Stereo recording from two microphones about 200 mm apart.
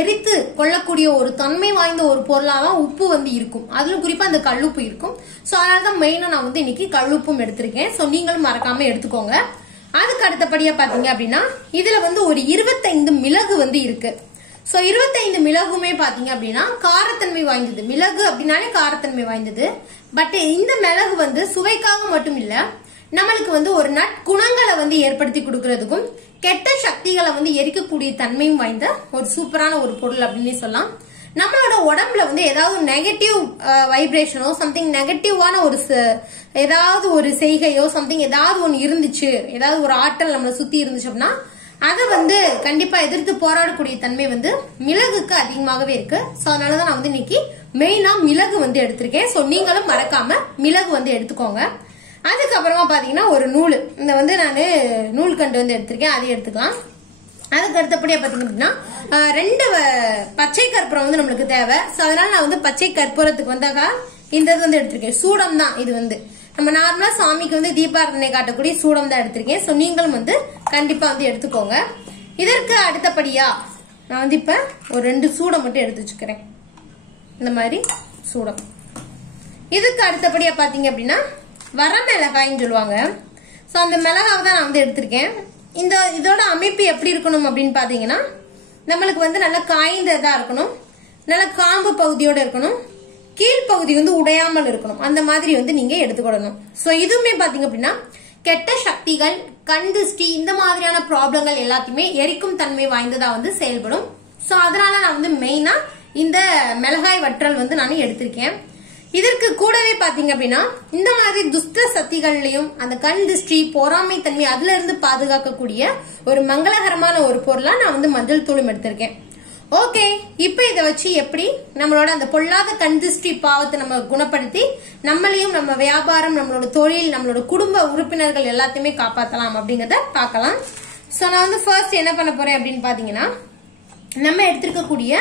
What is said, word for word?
எரித்து கொள்ளக்கூடிய ஒரு தன்மை வாய்ந்த ஒரு பொருளாதான் உப்பு வந்து இருக்கும். அதுல குறிப்பா அந்த கல்லுப்பு இருக்கும். சோ அதனாலதான் மெயினா நான் வந்து இன்னைக்கு கல்லுப்பும் எடுத்திருக்கேன். சோ நீங்களும் மறக்காம எடுத்துக்கோங்க. அதுக்கு அடுத்தபடியா பாத்தீங்க அப்படின்னா இதுல வந்து ஒரு இருபத்தைந்து மிளகு வந்து இருக்கு. சோ இருபத்தைந்து மிளகுமே பாத்தீங்க அப்படின்னா காரத்தன்மை வாய்ந்தது. மிளகு அப்படின்னாலே காரத்தன்மை வாய்ந்தது. பட் இந்த மிளகு வந்து சுவைக்காக மட்டும் இல்ல, நம்மளுக்கு வந்து ஒரு நட் குணங்களை வந்து ஏற்படுத்தி கொடுக்கறதுக்கும் கெட்ட சக்திகளை வந்து எரிக்கக்கூடிய தன்மையும் வாய்ந்த ஒரு சூப்பரான ஒரு பொருள் அப்படின்னு சொல்லலாம். நம்மளோட உடம்புல வந்து ஏதாவது நெகட்டிவ் வைப்ரேஷனோ சம்திங் நெகட்டிவான ஒரு ஏதாவது ஒரு செய்கையோ சம்திங் ஏதாவது ஒன்னு இருந்துச்சு, ஏதாவது ஒரு ஆற்றல் நம்மளை சுத்தி இருந்துச்சு அப்படின்னா அதை வந்து கண்டிப்பா எதிர்த்து போராடக்கூடிய தன்மை வந்து மிளகுக்கு அதிகமாகவே இருக்கு. சோ அதனாலதான் நான் வந்து இன்னைக்கு மெயினா மிளகு வந்து எடுத்திருக்கேன். சோ நீங்களும் மறக்காம மிளகு வந்து எடுத்துக்கோங்க. அதுக்கப்புறமா பாத்தீங்கன்னா ஒரு நூல், இந்த வந்து நானு நூல் கண்டு வந்து எடுத்திருக்கேன், அதை எடுத்துக்கலாம். அதுக்கு அடுத்தபடியா பாத்தீங்க அப்படின்னா ரெண்டு பச்சை கற்பூரம் வந்து நம்மளுக்கு தேவை. சோ அதனால நான் வந்து பச்சை கற்பூரத்துக்கு வந்தாக்கா இந்த இது வந்து எடுத்திருக்கேன். சூடம் தான் இது வந்து நம்ம நார்மலா சாமிக்கு வந்து தீபாராதனை காட்டக்கூடிய சூடம் தான் எடுத்திருக்கேன். சோ நீங்களும் வந்து கண்டிப்பா வந்து எடுத்துக்கோங்க. இதற்கு அடுத்தபடியா நான் வந்து இப்ப ஒரு ரெண்டு சூடம் மட்டும் எடுத்து வச்சுக்கிறேன். இந்த மாதிரி சூடம். இதுக்கு அடுத்தபடியா பாத்தீங்க அப்படின்னா வர மிளகாய்ன்னு சொல்லுவாங்க. சோ அந்த மிளகாவை தான் நான் வந்து எடுத்திருக்கேன். இந்த இதோட அமைப்பு எப்படி இருக்கணும் அப்படின்னு பாத்தீங்கன்னா நம்மளுக்கு வந்து நல்லா காய்ந்ததா இருக்கணும், நல்ல காம்பு பகுதியோட இருக்கணும், கீழ்பகுதி வந்து உடையாமல் இருக்கணும். அந்த மாதிரி வந்து நீங்க எடுத்துக்கிடணும். சோ இதுவுமே பாத்தீங்க அப்படின்னா கெட்ட சக்திகள், கண் திருஷ்டி, இந்த மாதிரியான ப்ராப்ளங்கள் எல்லாத்தையுமே எரிக்கும் தன்மை வாய்ந்ததா வந்து செயல்படும். சோ அதனால நான் வந்து மெயினா இந்த மிளகாய் வற்றல் வந்து நான் எடுத்திருக்கேன். இதற்கு கூடவே பாத்தீங்க அப்படின்னா இந்த மாதிரி துஷ்ட சக்திகள்லயும் அந்த கண் திருஷ்டி, பொறாமை தன்மை அதுல இருந்து பாதுகாக்கக்கூடிய ஒரு மங்களகரமான ஒரு பொருளா நான் வந்து மஞ்சள் தூளும் எடுத்திருக்கேன். ஓகே, இப்ப இதை வச்சு எப்படி நம்மளோட அந்த பொல்லாத கண் திருஷ்டி பாவத்தை நம்ம குணப்படுத்தி நம்மளையும் நம்ம வியாபாரம், நம்மளோட தொழில், நம்மளோட குடும்ப உறுப்பினர்கள் எல்லாத்தையுமே காப்பாத்தலாம் அப்படிங்கறத பாக்கலாம். சோ நான் வந்து ஃபர்ஸ்ட் என்ன பண்ண போறேன் அப்படின்னு பாத்தீங்கன்னா நம்ம எடுத்திருக்கக்கூடிய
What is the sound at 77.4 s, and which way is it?
A woman's voice, 55° left (ahead or behind).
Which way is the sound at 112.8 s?
50° left (ahead or behind).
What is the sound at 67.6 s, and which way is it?
A woman's voice, 50° left (ahead or behind).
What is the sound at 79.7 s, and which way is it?
A woman's voice, 55° left (ahead or behind).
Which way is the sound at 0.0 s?
50° left (ahead or behind).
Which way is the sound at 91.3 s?
50° left (ahead or behind).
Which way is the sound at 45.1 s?
50° left (ahead or behind).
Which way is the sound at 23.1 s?
55° left (ahead or behind).